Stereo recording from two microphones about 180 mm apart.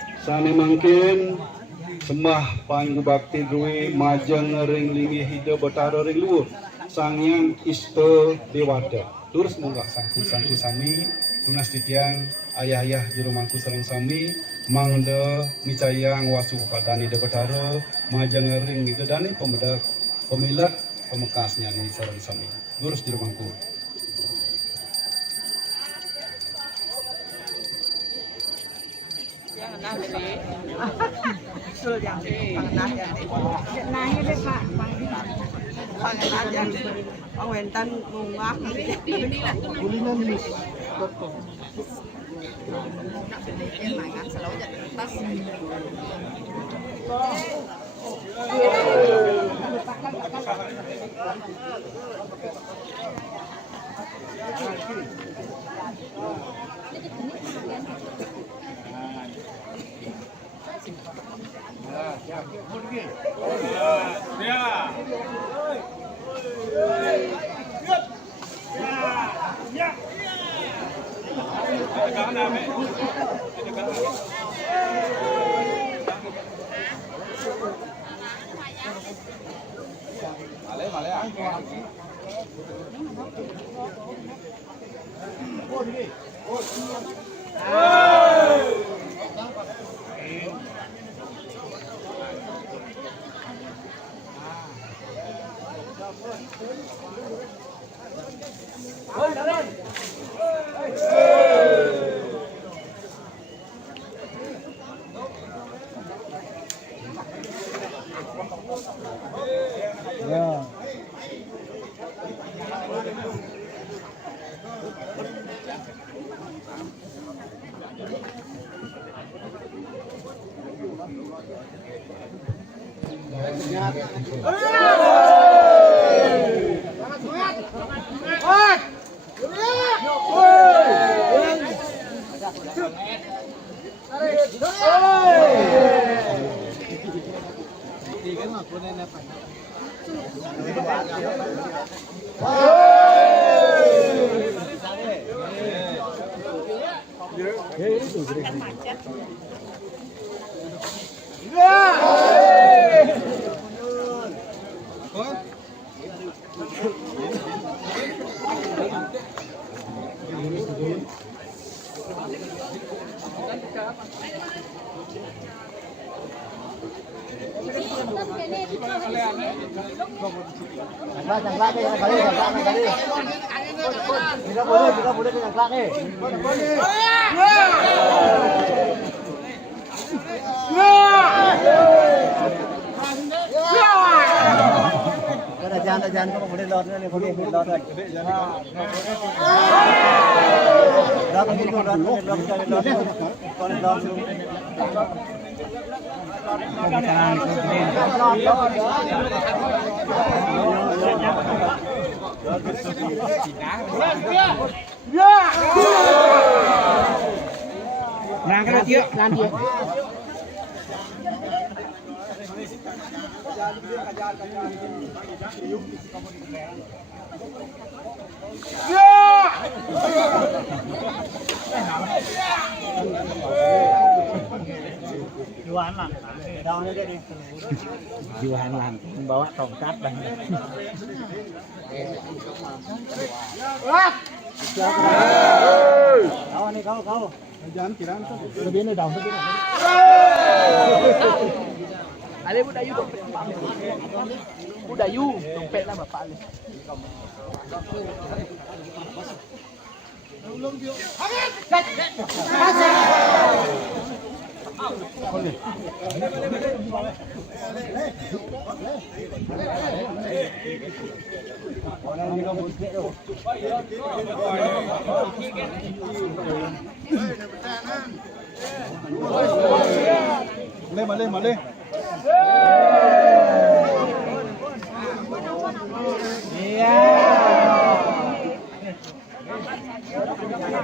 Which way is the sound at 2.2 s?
10° left (ahead or behind).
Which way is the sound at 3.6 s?
5° left (ahead or behind).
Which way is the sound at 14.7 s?
5° left (ahead or behind).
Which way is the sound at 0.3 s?
25° left (ahead or behind).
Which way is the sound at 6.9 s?
10° right (ahead or behind).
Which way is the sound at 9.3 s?
15° right (ahead or behind).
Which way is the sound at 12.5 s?
10° left (ahead or behind).